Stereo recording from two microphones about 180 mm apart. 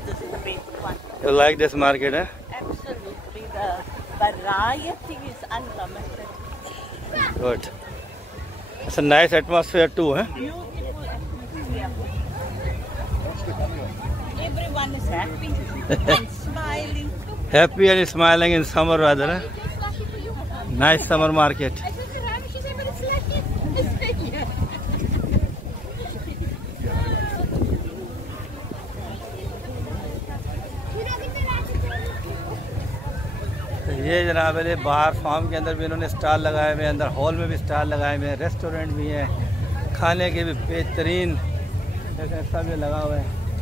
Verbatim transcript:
This is a great one. You like this market, eh? Absolutely. The variety is unlimited. Good. It's a nice atmosphere too, eh? Beautiful atmosphere. Everyone is happy and smiling. Happy and smiling in summer weather, eh? Nice summer market. ये जनाब है बाहर farm के अंदर भी इन्होंने stall लगाए हुए हैं, अंदर हॉल में भी स्टॉल लगाए हुए हैं, रेस्टोरेंट भी हैं, खाने के भी बेहतरीन सब ये लगा हुआ है।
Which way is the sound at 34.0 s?
Centre (ahead or behind).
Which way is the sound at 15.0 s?
5° left (ahead or behind).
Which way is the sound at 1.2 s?
10° left (ahead or behind).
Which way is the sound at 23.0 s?
60° left (ahead or behind).